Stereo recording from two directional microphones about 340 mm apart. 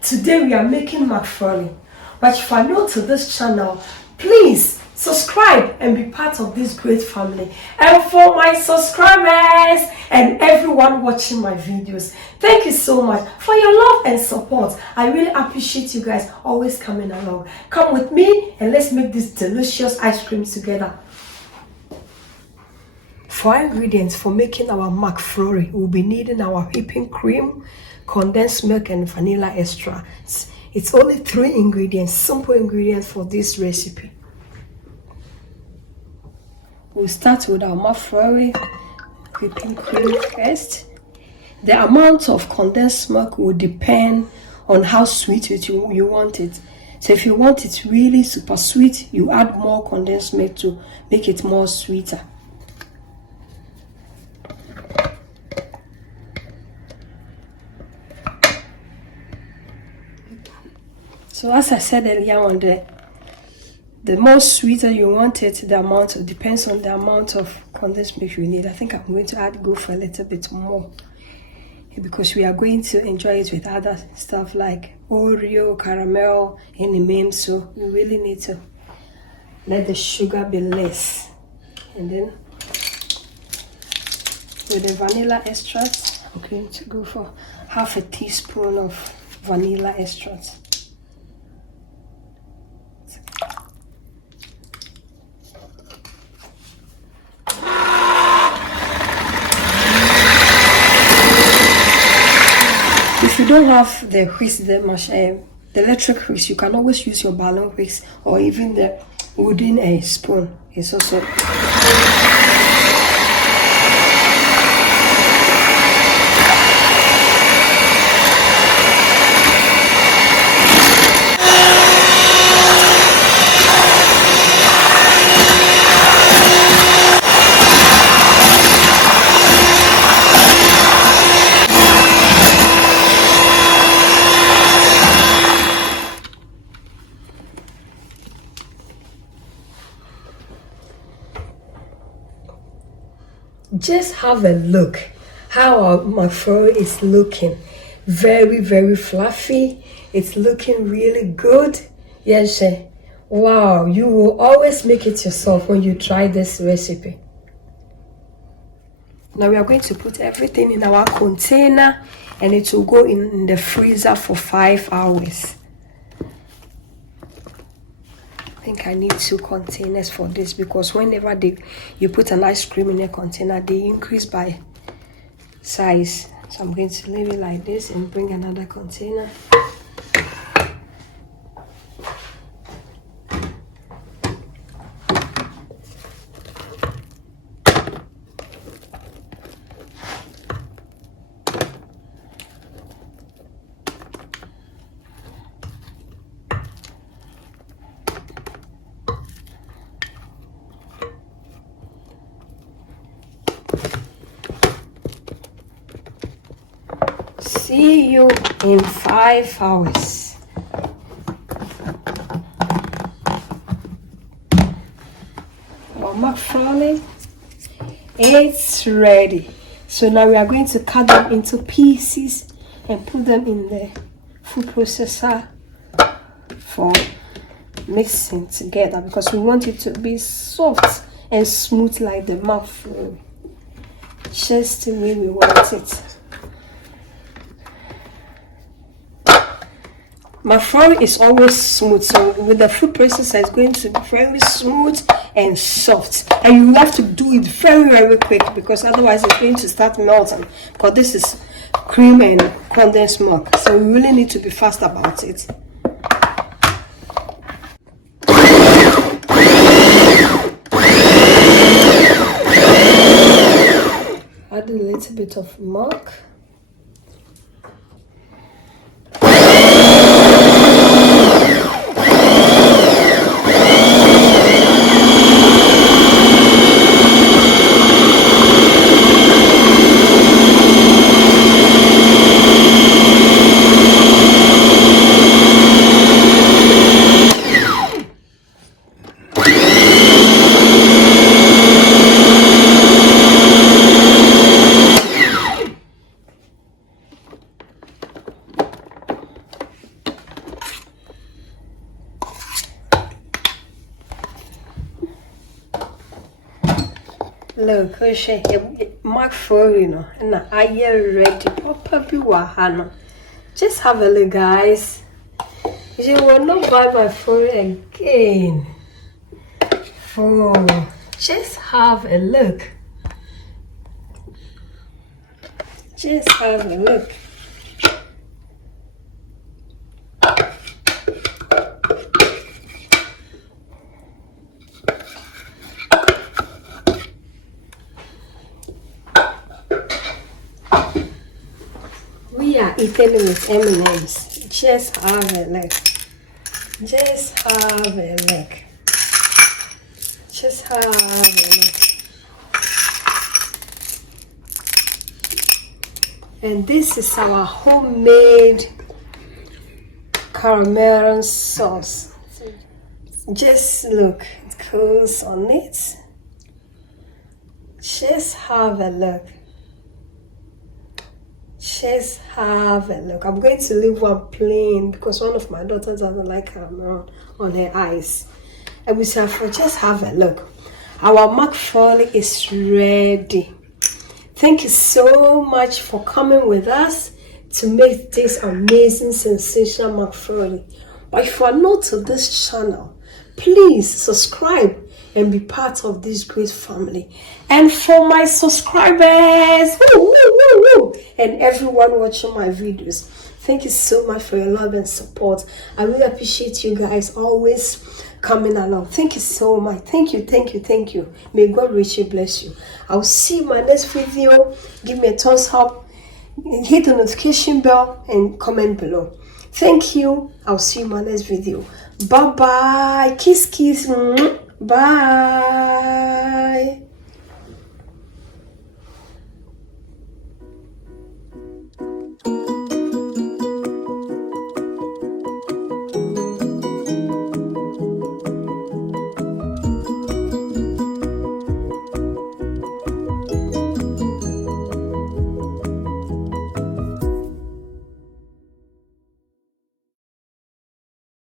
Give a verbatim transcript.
Today we are making macaroni, but if you are new to this channel, please subscribe and be part of this great family. And for my subscribers and everyone watching my videos, thank you so much for your love and support. I really appreciate you guys always coming along. Come with me and let's make this delicious ice cream together. For our ingredients for making our macaroni, we'll be needing our whipping cream, condensed milk and vanilla extracts. It's only three ingredients, simple ingredients for this recipe. We'll start with our macaroni whipping cream first. The amount of condensed milk will depend on how sweet it you, you want it. So if you want it really super sweet, you add more condensed milk to make it more sweeter. So as I said earlier on, the the more sweeter you want it, the amount of, depends on the amount of condensed milk you need. I think I'm going to add go for a little bit more because we are going to enjoy it with other stuff like Oreo, caramel, and M and M's. So we really need to let the sugar be less. And then with the vanilla extract, I'm going to go for half a teaspoon of vanilla extract. If you don't have the whisk, the, uh, the electric whisk, you can always use your balloon whisk or even the wooden uh, spoon. It's also just have a look how our macaroni is looking. Very, very fluffy. It's looking really good. Yes, wow, you will always make it yourself when you try this recipe. Now we are going to put everything in our container and it will go in the freezer for five hours. I think I need two containers for this because whenever they, you put an ice cream in a container, they increase by size. So I'm going to leave it like this and bring another container. See you in five hours. Our macaroni, it's ready. So now we are going to cut them into pieces and put them in the food processor for mixing together because we want it to be soft and smooth like the macaroni. Just the way we want it. My flour is always smooth, so with the food processor it's going to be very smooth and soft, and you have to do it very very quick because otherwise it's going to start melting, because this is cream and condensed milk, so we really need to be fast about it. Add a little bit of milk. Look, I share my flour, you know, and I am ready. Probably wahano. Just have a look, guys. You will not buy my flour again. Oh, just have a look. Just have a look. Eating with M and M's. Just have a look. Just have a look. Just have a look. And this is our homemade caramel sauce. Just look, it goes on it. Just have a look. Just have a look. I'm going to leave one plain because one of my daughters doesn't like caramel on her eyes. And we say, just have a look. Our McFarley is ready. Thank you so much for coming with us to make this amazing sensational McFarley. But if you are not to this channel, please subscribe and be part of this great family. And for my subscribers, woo, woo, woo, woo, and everyone watching my videos, thank you so much for your love and support. I really appreciate you guys always coming along. Thank you so much. Thank you, thank you, thank you. May God richly bless you. I'll see you in my next video. Give me a thumbs up, hit the notification bell, and comment below. Thank you. I'll see you in my next video. Bye bye. Kiss kiss. Bye.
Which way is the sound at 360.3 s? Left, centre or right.
Centre.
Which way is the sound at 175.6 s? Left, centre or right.
Left.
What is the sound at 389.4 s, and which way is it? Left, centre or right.
A woman's voice, centre.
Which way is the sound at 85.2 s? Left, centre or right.
Centre.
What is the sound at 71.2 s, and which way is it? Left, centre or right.
Speech, right.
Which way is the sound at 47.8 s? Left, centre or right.
Right.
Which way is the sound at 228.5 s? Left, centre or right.
Centre.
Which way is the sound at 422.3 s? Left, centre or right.
Centre.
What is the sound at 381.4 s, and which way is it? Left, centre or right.
A woman's voice, centre.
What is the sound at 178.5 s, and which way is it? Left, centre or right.
Speech, left.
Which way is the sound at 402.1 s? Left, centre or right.
Centre.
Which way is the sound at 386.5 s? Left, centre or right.
Centre.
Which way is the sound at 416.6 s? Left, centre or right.
Centre.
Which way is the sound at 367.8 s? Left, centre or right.
Centre.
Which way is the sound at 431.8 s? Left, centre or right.
Centre.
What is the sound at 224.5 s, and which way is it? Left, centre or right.
Speech, centre.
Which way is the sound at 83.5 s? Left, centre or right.
Centre.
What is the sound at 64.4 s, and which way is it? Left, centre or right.
A woman's voice, right.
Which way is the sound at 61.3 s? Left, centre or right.
Centre.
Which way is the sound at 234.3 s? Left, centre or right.
Centre.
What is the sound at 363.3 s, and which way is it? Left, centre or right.
A woman's voice, centre.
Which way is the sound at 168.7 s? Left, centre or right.
Left.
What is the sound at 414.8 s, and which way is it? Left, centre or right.
A woman's voice, centre.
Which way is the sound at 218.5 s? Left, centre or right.
Centre.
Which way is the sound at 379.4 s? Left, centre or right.
Centre.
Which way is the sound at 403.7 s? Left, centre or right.
Centre.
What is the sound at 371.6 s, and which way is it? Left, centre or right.
A woman's voice, centre.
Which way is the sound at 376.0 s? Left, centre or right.
Centre.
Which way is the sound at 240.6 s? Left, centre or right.
Centre.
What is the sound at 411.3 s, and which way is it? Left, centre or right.
A woman's voice, centre.